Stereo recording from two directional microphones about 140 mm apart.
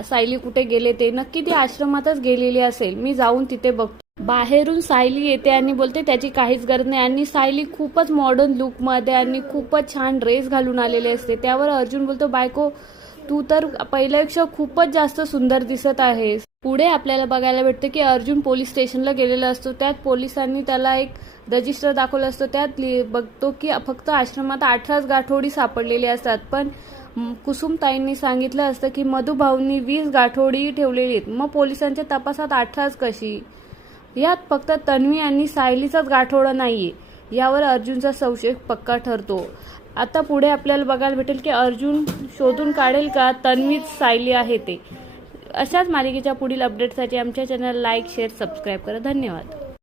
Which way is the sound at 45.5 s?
10° right (ahead or behind).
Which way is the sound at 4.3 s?
45° right (ahead or behind).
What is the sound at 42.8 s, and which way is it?
A woman's voice, 20° right (ahead or behind).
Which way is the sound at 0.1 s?
30° right (ahead or behind).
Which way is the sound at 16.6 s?
40° right (ahead or behind).